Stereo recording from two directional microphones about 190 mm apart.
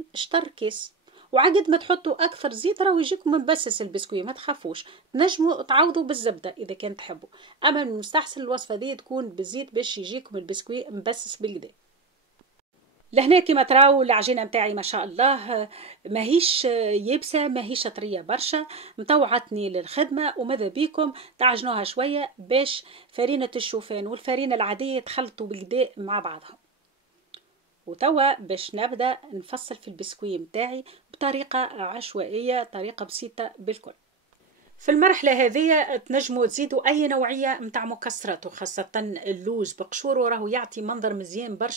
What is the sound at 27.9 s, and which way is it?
Speech, 30° right (ahead or behind).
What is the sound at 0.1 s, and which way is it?
Speech, 25° right (ahead or behind).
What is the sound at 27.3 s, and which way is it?
Clicking, 30° right (ahead or behind).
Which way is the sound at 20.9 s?
30° right (ahead or behind).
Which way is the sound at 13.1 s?
30° right (ahead or behind).